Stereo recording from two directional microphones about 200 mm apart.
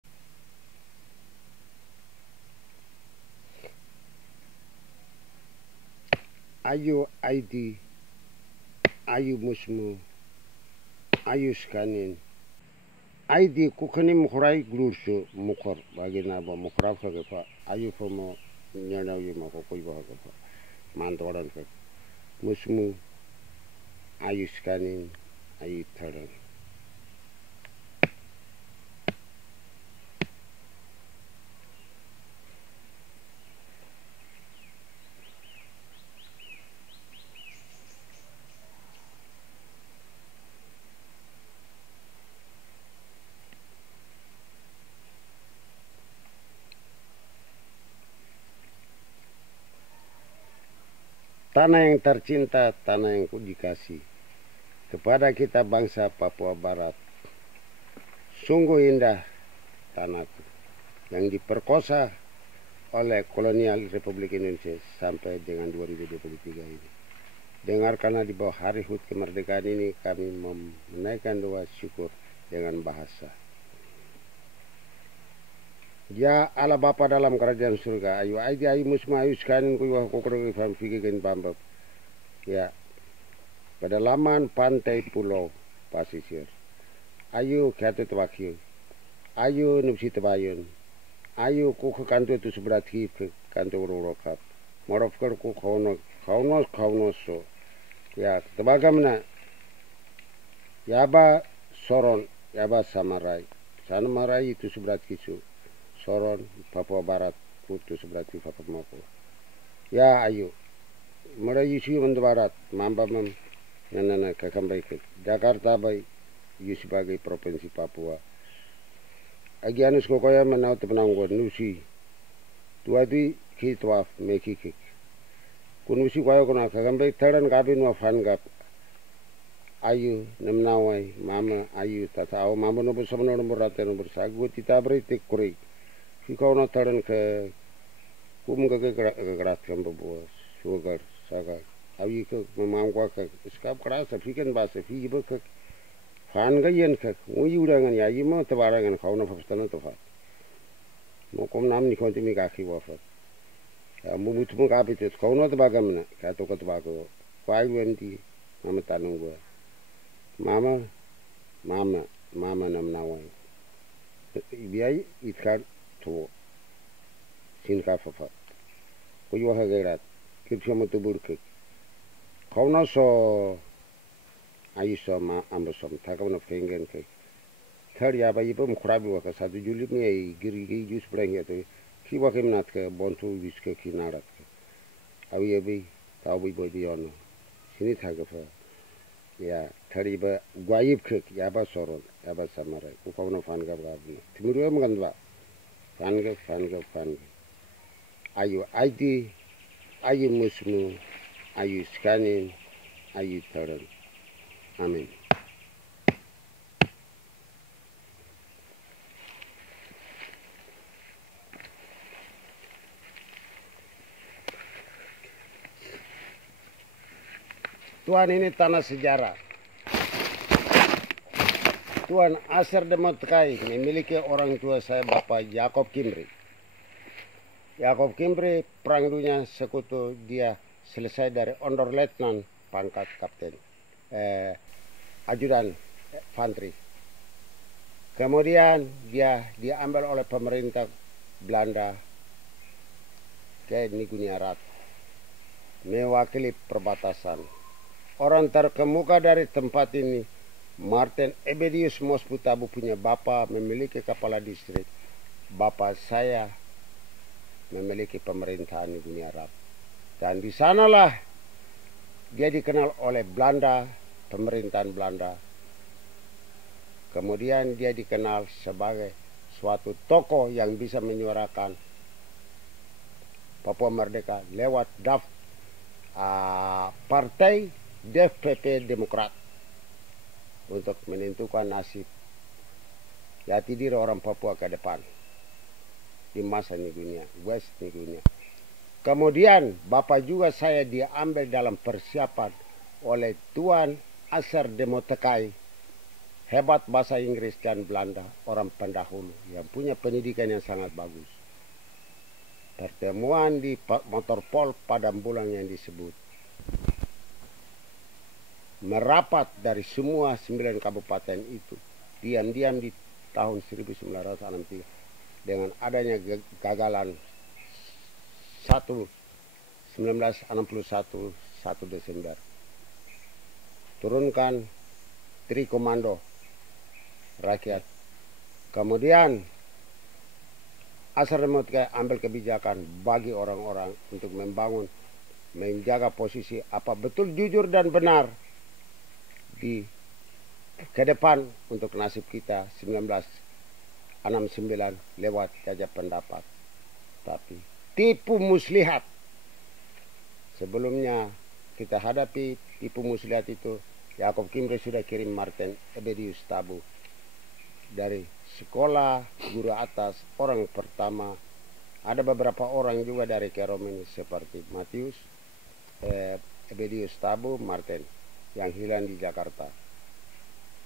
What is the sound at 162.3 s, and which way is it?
Speech, 40° right (ahead or behind).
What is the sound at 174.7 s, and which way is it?
Speech, 40° right (ahead or behind).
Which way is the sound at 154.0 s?
45° right (ahead or behind).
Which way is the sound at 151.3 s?
40° right (ahead or behind).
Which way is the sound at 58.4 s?
40° right (ahead or behind).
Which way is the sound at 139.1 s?
45° right (ahead or behind).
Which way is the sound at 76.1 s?
45° right (ahead or behind).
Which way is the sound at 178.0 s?
45° right (ahead or behind).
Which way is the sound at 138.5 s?
40° right (ahead or behind).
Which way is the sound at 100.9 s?
45° right (ahead or behind).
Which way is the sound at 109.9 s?
45° right (ahead or behind).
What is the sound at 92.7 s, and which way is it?
Speech, 45° right (ahead or behind).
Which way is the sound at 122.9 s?
45° right (ahead or behind).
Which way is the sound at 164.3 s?
45° right (ahead or behind).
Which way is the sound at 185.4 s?
45° right (ahead or behind).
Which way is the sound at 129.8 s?
45° right (ahead or behind).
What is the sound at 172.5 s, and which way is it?
Speech, 40° right (ahead or behind).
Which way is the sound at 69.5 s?
45° right (ahead or behind).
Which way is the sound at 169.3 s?
45° right (ahead or behind).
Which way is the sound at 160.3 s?
40° right (ahead or behind).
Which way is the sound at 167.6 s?
40° right (ahead or behind).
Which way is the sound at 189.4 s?
45° right (ahead or behind).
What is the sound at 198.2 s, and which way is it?
Speech, 45° right (ahead or behind).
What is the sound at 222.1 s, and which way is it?
Speech, 40° right (ahead or behind).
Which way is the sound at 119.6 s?
45° right (ahead or behind).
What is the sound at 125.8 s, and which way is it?
Speech, 40° right (ahead or behind).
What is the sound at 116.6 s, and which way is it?
Speech, 45° right (ahead or behind).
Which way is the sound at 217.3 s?
50° right (ahead or behind).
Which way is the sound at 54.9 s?
40° right (ahead or behind).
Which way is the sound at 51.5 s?
40° right (ahead or behind).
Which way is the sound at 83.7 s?
40° right (ahead or behind).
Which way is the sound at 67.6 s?
45° right (ahead or behind).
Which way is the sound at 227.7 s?
40° right (ahead or behind).